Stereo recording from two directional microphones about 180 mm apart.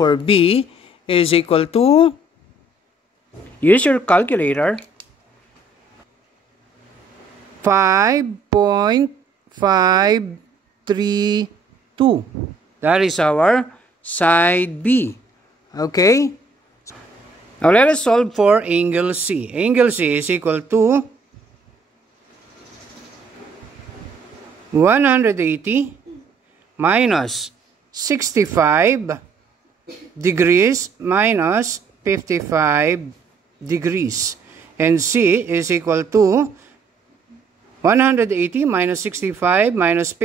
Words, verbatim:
for B is equal to, use your calculator, five point five three two. That is our side B. Okay? Now let us solve for angle C. Angle C is equal to one hundred eighty minus sixty-five degrees minus fifty-five degrees. And C is equal to one hundred eighty minus sixty-five minus fifty.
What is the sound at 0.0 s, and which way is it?
Speech, 25° left (ahead or behind).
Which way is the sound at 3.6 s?
10° left (ahead or behind).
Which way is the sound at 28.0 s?
15° right (ahead or behind).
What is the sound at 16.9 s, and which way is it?
Vehicle, 15° left (ahead or behind).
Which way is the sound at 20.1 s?
10° right (ahead or behind).